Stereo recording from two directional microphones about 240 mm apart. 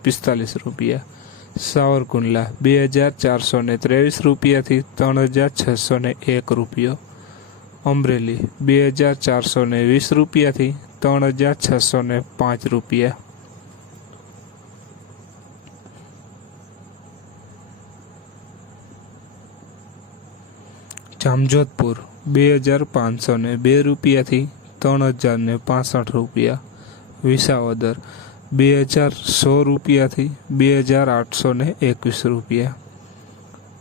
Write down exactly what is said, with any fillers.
પિસ્તાલીસ રૂપિયા, સાવરકુંડલા બે હજાર ચારસો ને ત્રેવીસ રૂપિયાથી ત્રણ હજાર છસો ને એક રૂપિયો, અમરેલી બે હજાર ચારસો ને વીસ રૂપિયાથી ત્રણ હજાર છસો ને પાંચ રૂપિયા, જામજોધપુર બે હજાર પાંચસો ને બે રૂપિયાથી ત્રણ હજાર ને પાસઠ રૂપિયા, વિસાવદર બે હજાર સો રૂપિયાથી બે હજાર આઠસો ને એકવીસ રૂપિયા।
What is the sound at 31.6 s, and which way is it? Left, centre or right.
A man's voice, left.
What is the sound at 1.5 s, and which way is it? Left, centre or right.
Speech, left.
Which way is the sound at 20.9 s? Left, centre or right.
Left.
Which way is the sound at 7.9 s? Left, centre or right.
Left.